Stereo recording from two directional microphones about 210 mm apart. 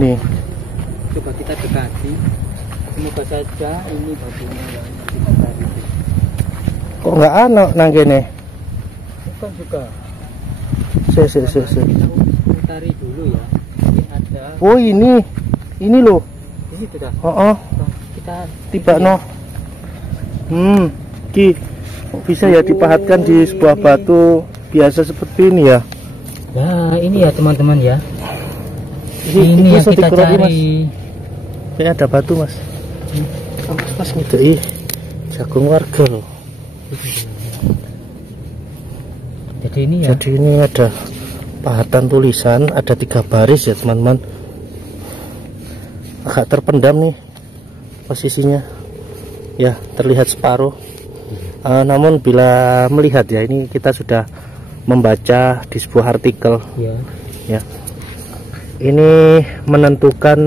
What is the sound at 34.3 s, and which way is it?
A man's voice, 15° right (ahead or behind).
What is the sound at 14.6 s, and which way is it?
A man's voice, 10° left (ahead or behind).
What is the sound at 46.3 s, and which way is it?
A man's voice, 20° right (ahead or behind).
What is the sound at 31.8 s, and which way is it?
A man's voice, 15° right (ahead or behind).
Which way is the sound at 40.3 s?
15° right (ahead or behind).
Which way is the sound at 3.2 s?
40° right (ahead or behind).